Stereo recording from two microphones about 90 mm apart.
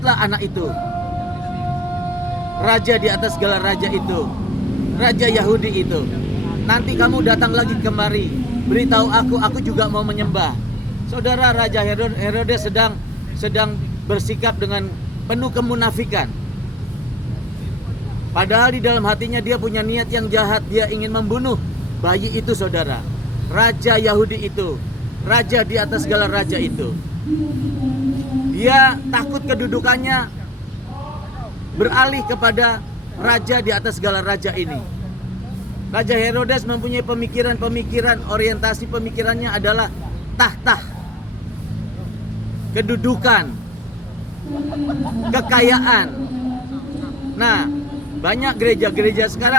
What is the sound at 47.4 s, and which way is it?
A man's voice, 35° right (ahead or behind).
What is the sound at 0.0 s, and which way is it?
Speech, 40° right (ahead or behind).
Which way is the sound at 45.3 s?
35° right (ahead or behind).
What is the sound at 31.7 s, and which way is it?
Speech, 35° right (ahead or behind).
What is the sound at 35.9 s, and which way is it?
A man's voice, 35° right (ahead or behind).